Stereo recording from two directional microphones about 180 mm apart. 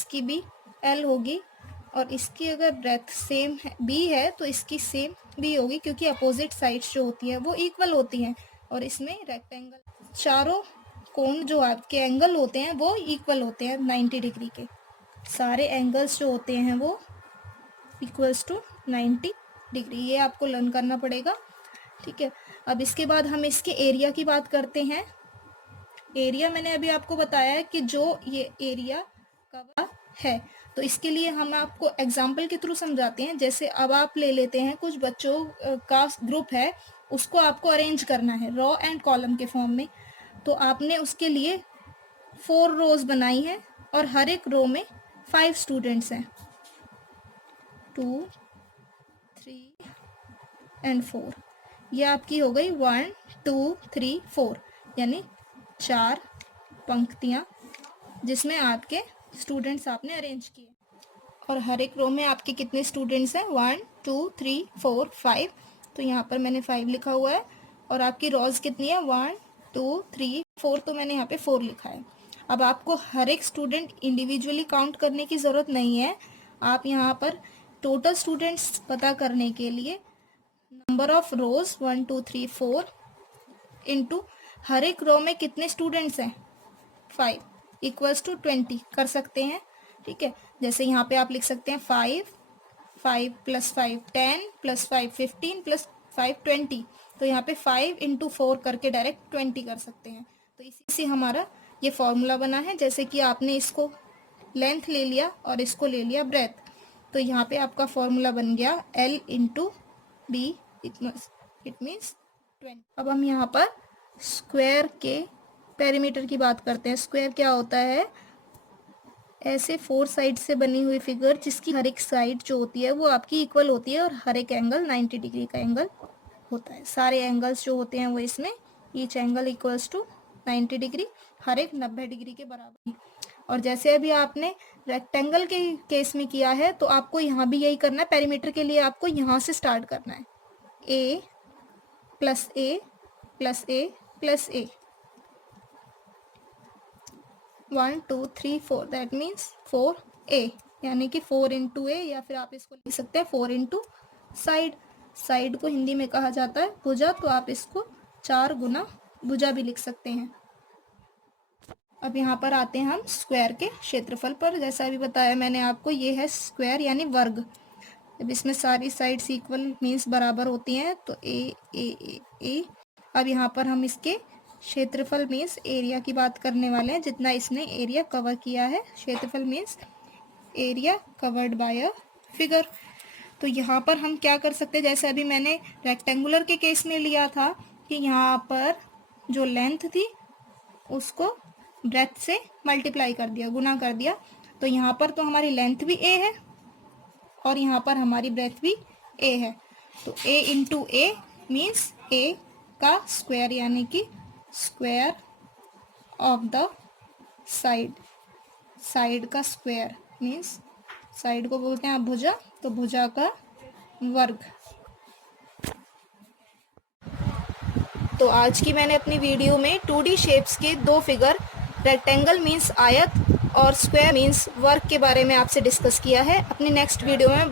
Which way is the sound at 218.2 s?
45° left (ahead or behind).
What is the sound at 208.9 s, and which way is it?
Speech, 50° left (ahead or behind).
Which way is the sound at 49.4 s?
50° left (ahead or behind).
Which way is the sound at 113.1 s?
55° left (ahead or behind).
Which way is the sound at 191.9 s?
45° left (ahead or behind).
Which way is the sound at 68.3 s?
45° left (ahead or behind).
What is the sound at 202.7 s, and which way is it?
A woman's voice, 50° left (ahead or behind).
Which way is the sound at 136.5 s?
50° left (ahead or behind).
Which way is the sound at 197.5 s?
45° left (ahead or behind).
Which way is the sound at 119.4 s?
60° left (ahead or behind).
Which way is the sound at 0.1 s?
50° left (ahead or behind).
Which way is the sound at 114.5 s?
60° left (ahead or behind).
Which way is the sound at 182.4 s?
50° left (ahead or behind).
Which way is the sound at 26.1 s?
45° left (ahead or behind).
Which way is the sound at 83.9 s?
45° left (ahead or behind).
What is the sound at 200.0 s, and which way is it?
A woman's voice, 45° left (ahead or behind).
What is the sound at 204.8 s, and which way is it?
Speech, 50° left (ahead or behind).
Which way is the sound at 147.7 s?
50° left (ahead or behind).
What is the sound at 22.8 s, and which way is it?
A woman's voice, 50° left (ahead or behind).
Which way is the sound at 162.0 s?
45° left (ahead or behind).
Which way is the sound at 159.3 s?
60° left (ahead or behind).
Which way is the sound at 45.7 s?
45° left (ahead or behind).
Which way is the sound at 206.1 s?
50° left (ahead or behind).